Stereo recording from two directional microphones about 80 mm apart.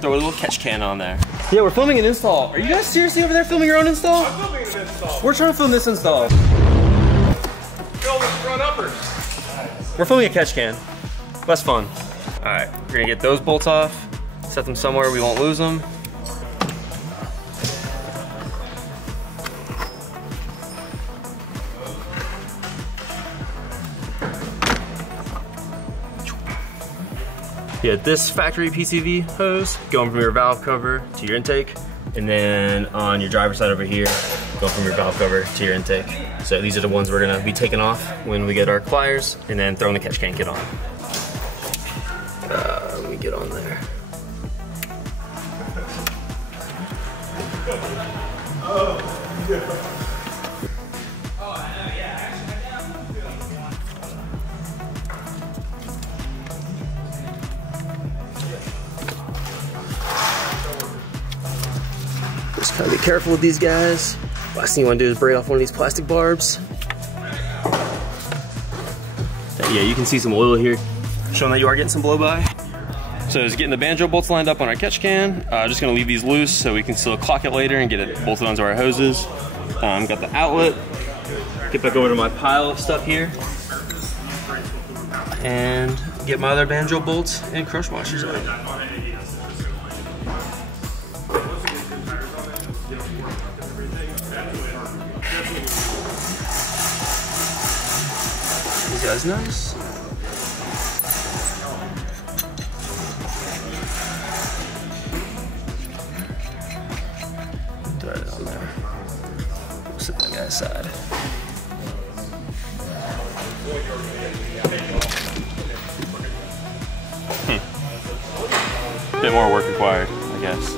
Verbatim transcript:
Throw a little catch can on there. Yeah, we're filming an install. Are you guys seriously over there filming your own install? I'm filming an install. We're trying to film this install. Film the front uppers. Nice. We're filming a catch can. That's fun. All right, we're gonna get those bolts off, set them somewhere we won't lose them. Yeah, this factory P C V hose going from your valve cover to your intake, and then on your driver's side over here, going from your valve cover to your intake. So these are the ones we're gonna be taking off when we get our pliers, and then throwing the catch can kit on. Uh, let me get on there. Oh, yeah. Just gotta be careful with these guys. Last thing you wanna do is break off one of these plastic barbs. Yeah, you can see some oil here, showing that you are getting some blow by. So just getting the banjo bolts lined up on our catch can. Uh, just gonna leave these loose so we can still clock it later and get it bolted onto our hoses. Um, got the outlet. Get back over to my pile of stuff here. And get my other banjo bolts and crush washers out. These guys nice. Throw it on there. We'll sit that guy's side. Hmm. Bit more work required, I guess.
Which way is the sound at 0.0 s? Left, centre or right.
Centre.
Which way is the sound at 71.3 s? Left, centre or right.
Right.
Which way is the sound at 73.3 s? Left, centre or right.
Right.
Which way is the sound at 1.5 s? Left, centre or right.
Left.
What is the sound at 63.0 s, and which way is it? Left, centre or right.
Speech, right.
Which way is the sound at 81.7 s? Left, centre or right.
Centre.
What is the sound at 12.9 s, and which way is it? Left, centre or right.
Speech, right.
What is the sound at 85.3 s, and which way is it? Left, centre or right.
Speech, centre.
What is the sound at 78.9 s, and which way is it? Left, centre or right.
Speech, right.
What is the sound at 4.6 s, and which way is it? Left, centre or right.
Speech, left.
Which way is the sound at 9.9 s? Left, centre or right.
Centre.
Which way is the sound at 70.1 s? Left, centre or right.
Centre.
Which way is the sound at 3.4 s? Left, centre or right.
Centre.